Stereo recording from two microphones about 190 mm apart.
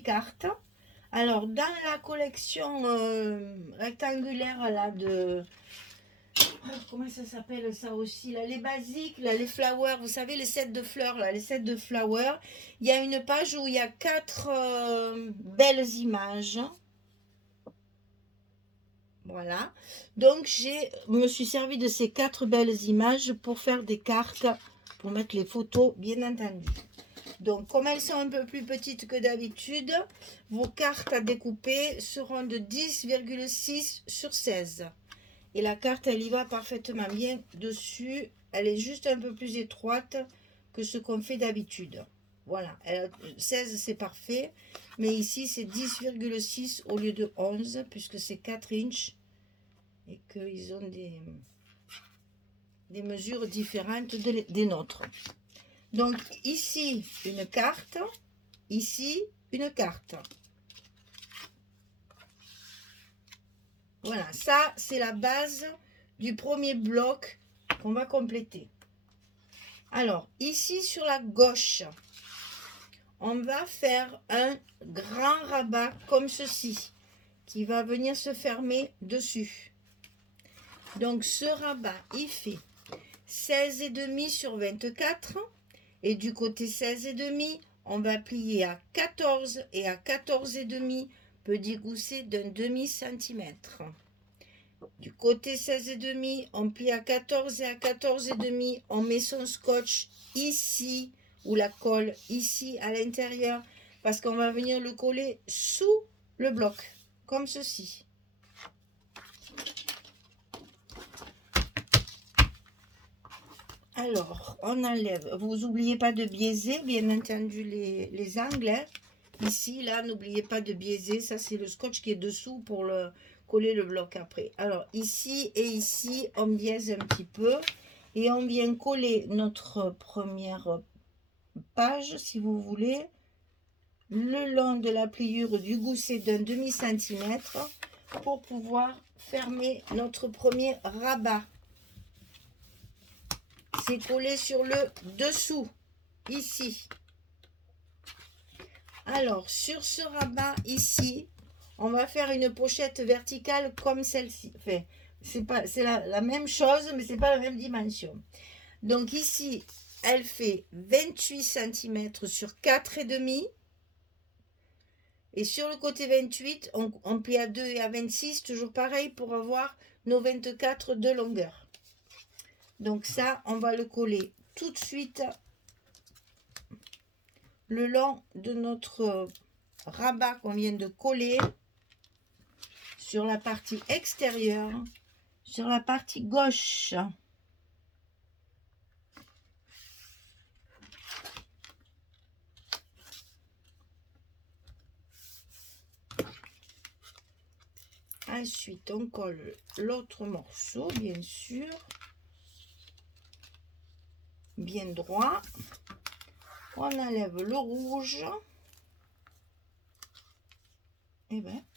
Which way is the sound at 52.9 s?
45° right (ahead or behind).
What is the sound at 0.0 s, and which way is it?
Speech, 40° right (ahead or behind).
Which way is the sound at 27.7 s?
45° right (ahead or behind).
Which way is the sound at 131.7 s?
35° right (ahead or behind).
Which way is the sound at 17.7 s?
5° left (ahead or behind).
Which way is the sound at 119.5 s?
45° right (ahead or behind).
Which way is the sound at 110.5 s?
25° right (ahead or behind).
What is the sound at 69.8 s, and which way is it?
A woman's voice, 40° right (ahead or behind).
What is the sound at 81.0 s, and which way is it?
Speech, 45° right (ahead or behind).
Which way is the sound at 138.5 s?
40° right (ahead or behind).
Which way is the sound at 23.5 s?
30° right (ahead or behind).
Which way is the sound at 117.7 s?
45° right (ahead or behind).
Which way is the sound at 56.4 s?
45° right (ahead or behind).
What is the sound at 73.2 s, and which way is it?
Speech, 45° right (ahead or behind).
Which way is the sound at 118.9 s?
5° right (ahead or behind).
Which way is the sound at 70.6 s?
40° right (ahead or behind).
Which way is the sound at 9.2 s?
45° right (ahead or behind).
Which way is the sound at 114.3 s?
35° right (ahead or behind).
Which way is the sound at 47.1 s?
45° right (ahead or behind).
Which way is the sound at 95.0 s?
45° right (ahead or behind).